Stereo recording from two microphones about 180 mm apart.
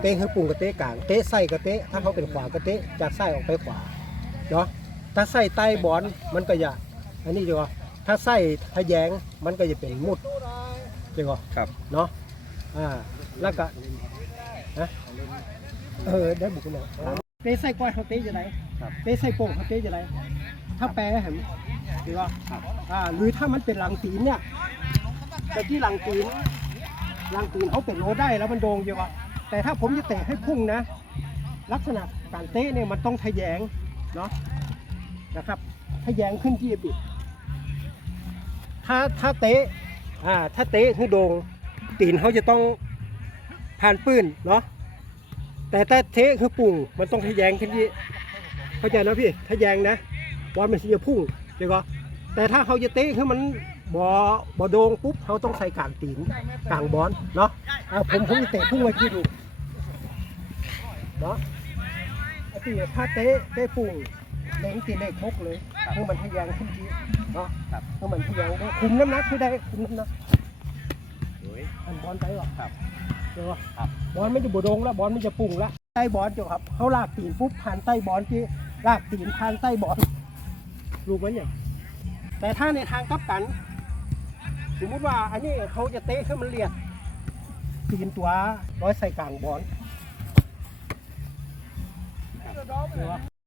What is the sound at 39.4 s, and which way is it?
Speech, 25° right (ahead or behind).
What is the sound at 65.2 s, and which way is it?
Speech, 5° right (ahead or behind).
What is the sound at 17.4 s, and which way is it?
Speech, 55° right (ahead or behind).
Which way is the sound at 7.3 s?
15° right (ahead or behind).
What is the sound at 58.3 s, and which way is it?
Speech, 70° right (ahead or behind).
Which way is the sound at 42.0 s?
55° right (ahead or behind).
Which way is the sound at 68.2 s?
70° right (ahead or behind).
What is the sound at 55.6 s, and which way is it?
Speech, 20° right (ahead or behind).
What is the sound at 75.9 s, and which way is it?
Speech, centre (ahead or behind).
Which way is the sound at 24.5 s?
70° right (ahead or behind).